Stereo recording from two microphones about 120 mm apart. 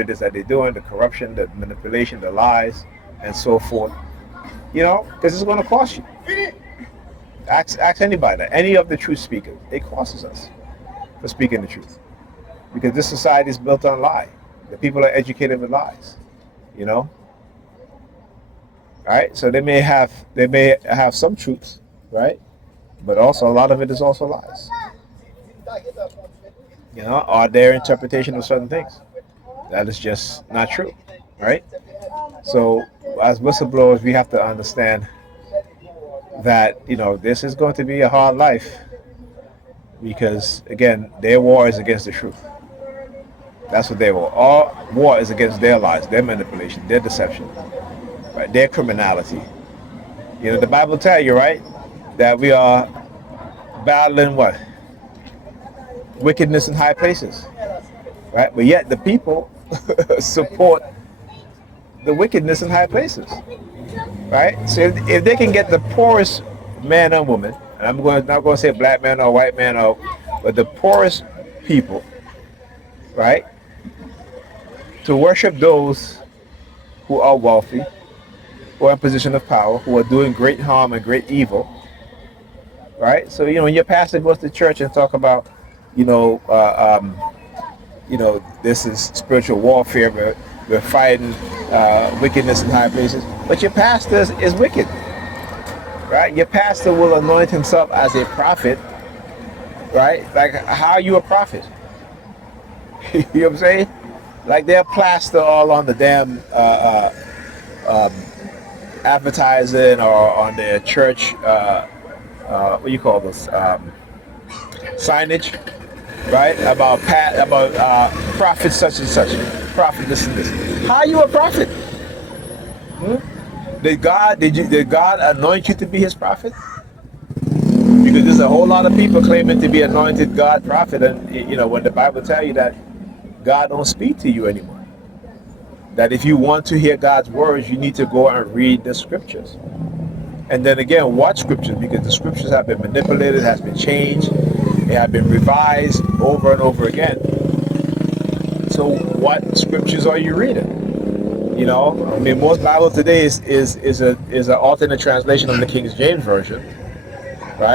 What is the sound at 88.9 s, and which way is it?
Speech, 50° right (ahead or behind).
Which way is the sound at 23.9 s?
50° right (ahead or behind).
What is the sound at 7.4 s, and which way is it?
Speech, 75° right (ahead or behind).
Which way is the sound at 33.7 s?
80° right.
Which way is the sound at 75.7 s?
55° right (ahead or behind).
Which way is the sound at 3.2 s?
60° right (ahead or behind).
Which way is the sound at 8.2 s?
90° right.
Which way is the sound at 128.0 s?
30° right (ahead or behind).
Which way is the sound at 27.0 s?
70° right (ahead or behind).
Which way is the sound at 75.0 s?
65° right (ahead or behind).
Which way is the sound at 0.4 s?
90° right.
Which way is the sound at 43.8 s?
55° right (ahead or behind).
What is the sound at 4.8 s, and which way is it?
Speech, 80° right.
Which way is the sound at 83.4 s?
70° right (ahead or behind).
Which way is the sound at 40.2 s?
55° right (ahead or behind).